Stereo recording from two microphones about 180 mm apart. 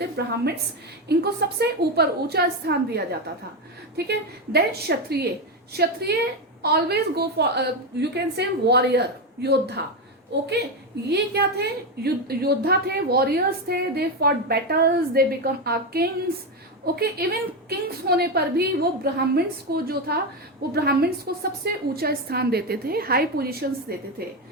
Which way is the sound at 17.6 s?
60° right (ahead or behind).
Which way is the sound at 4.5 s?
65° right (ahead or behind).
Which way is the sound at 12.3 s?
60° right (ahead or behind).